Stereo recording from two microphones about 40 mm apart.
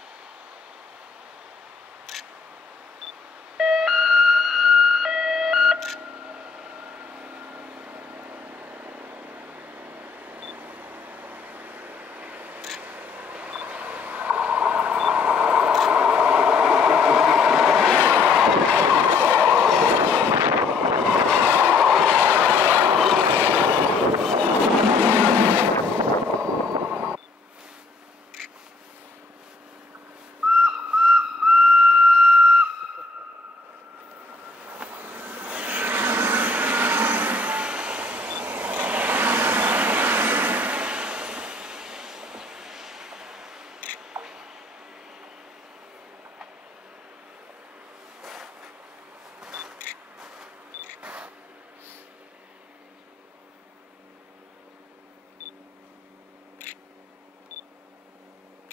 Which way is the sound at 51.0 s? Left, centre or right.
Right.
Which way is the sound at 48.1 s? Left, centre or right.
Centre.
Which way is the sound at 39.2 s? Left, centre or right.
Right.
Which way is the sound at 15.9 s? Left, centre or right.
Right.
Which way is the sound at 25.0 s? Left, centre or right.
Right.